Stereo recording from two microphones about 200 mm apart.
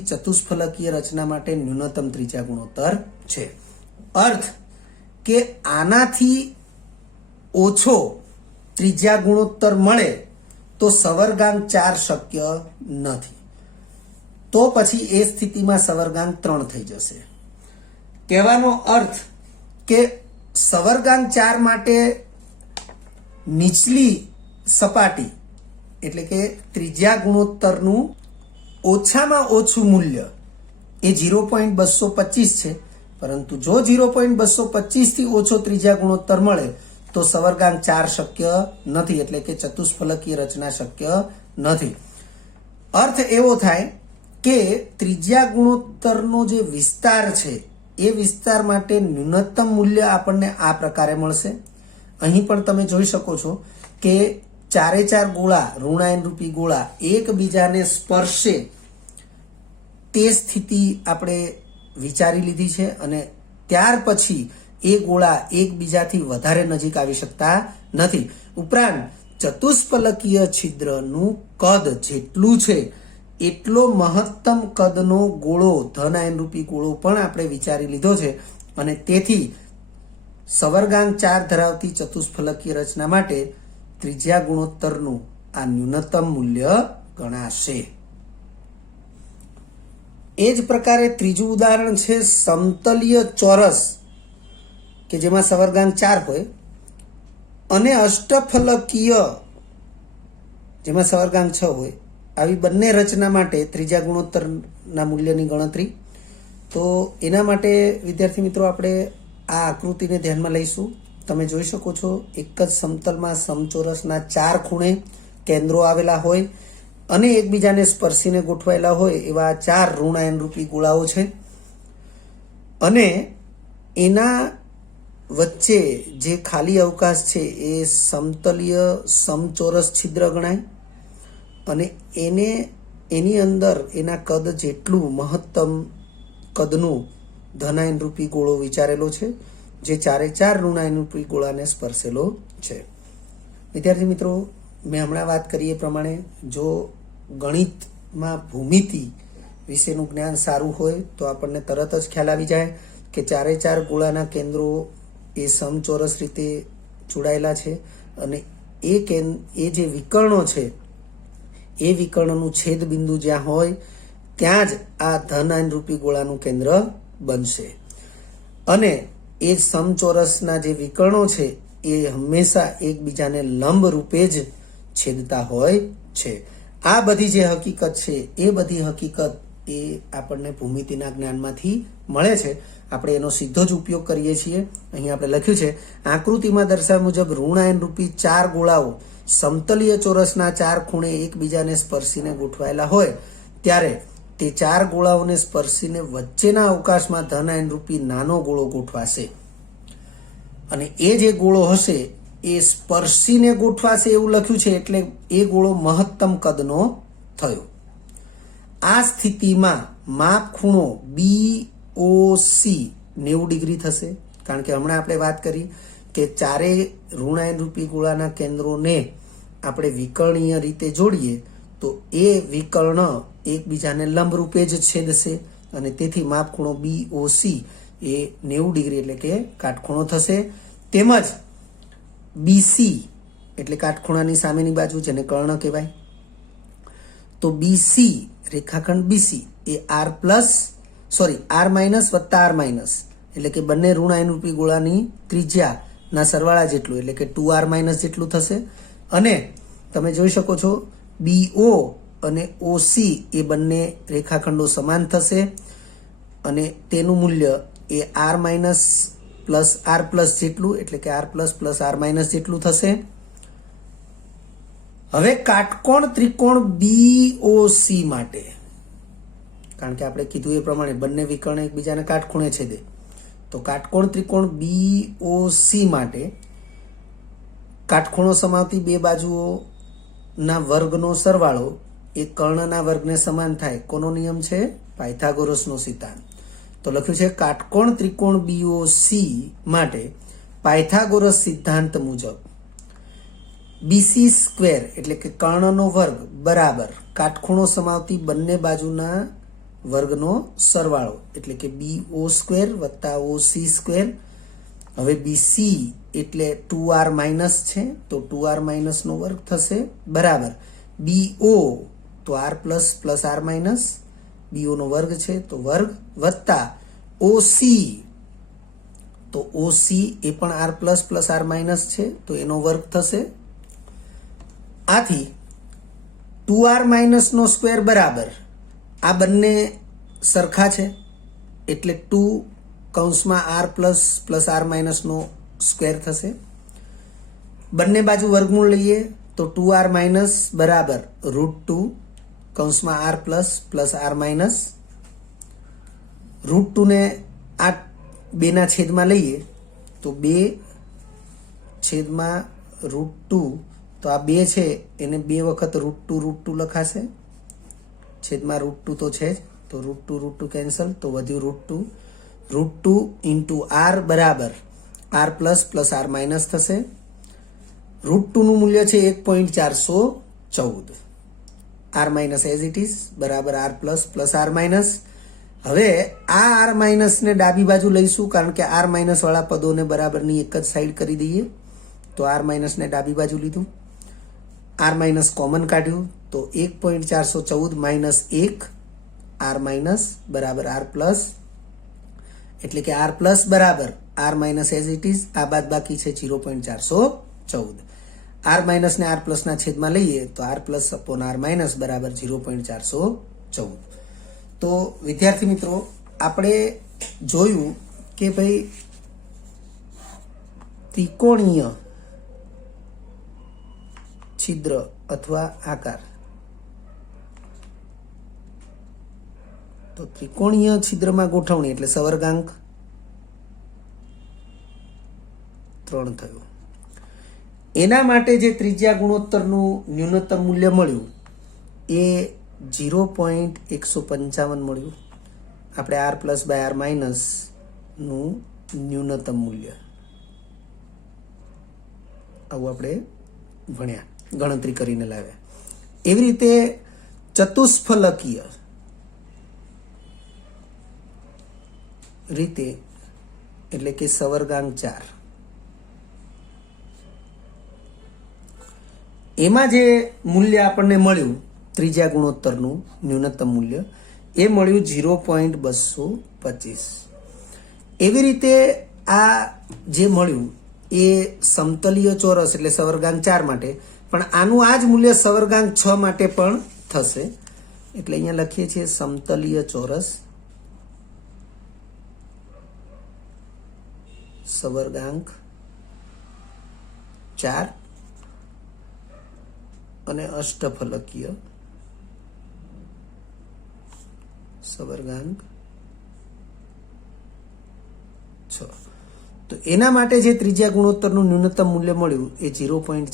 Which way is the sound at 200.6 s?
40° left (ahead or behind).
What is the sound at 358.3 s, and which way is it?
A man's voice, 45° left (ahead or behind).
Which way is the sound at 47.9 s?
45° left (ahead or behind).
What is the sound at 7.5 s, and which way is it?
Speech, 50° left (ahead or behind).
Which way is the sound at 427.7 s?
45° left (ahead or behind).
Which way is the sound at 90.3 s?
35° left (ahead or behind).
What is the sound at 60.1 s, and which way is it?
Speech, 45° left (ahead or behind).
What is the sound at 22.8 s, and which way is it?
Music, 65° left (ahead or behind).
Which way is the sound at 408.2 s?
40° left (ahead or behind).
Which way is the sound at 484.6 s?
40° left (ahead or behind).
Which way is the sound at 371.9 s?
45° left (ahead or behind).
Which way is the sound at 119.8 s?
35° left (ahead or behind).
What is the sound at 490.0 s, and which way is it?
Speech, 40° left (ahead or behind).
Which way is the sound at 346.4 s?
40° left (ahead or behind).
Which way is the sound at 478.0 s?
40° left (ahead or behind).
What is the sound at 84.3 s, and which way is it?
Speech, 45° left (ahead or behind).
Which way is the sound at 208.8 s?
40° left (ahead or behind).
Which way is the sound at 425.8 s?
45° left (ahead or behind).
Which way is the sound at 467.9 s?
40° left (ahead or behind).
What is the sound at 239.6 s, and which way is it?
Speech, 45° left (ahead or behind).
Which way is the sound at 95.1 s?
45° left (ahead or behind).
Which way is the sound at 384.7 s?
45° left (ahead or behind).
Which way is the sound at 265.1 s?
45° left (ahead or behind).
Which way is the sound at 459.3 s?
45° left (ahead or behind).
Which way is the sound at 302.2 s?
45° left (ahead or behind).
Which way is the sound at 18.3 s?
55° left (ahead or behind).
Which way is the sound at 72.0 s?
55° left (ahead or behind).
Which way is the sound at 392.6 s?
45° left (ahead or behind).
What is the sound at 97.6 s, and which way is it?
Speech, 45° left (ahead or behind).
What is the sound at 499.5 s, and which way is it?
Speech, 40° left (ahead or behind).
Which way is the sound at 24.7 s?
40° left (ahead or behind).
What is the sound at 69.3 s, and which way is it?
Speech, 45° left (ahead or behind).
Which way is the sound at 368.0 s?
45° left (ahead or behind).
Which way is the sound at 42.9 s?
50° left (ahead or behind).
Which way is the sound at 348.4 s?
45° left (ahead or behind).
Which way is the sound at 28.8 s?
45° left (ahead or behind).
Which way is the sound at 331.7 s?
50° left (ahead or behind).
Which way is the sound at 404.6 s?
45° left (ahead or behind).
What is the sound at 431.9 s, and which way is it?
Speech, 40° left (ahead or behind).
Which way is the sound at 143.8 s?
40° left (ahead or behind).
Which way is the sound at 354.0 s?
45° left (ahead or behind).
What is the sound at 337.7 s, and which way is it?
A man's voice, 45° left (ahead or behind).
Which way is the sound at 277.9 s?
40° left (ahead or behind).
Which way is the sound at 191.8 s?
45° left (ahead or behind).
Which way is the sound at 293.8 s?
45° left (ahead or behind).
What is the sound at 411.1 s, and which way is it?
Speech, 40° left (ahead or behind).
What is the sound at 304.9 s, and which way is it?
Speech, 45° left (ahead or behind).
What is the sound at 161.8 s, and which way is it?
Speech, 45° left (ahead or behind).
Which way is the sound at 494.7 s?
40° left (ahead or behind).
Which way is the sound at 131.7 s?
45° left (ahead or behind).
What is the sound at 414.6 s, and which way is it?
Speech, 40° left (ahead or behind).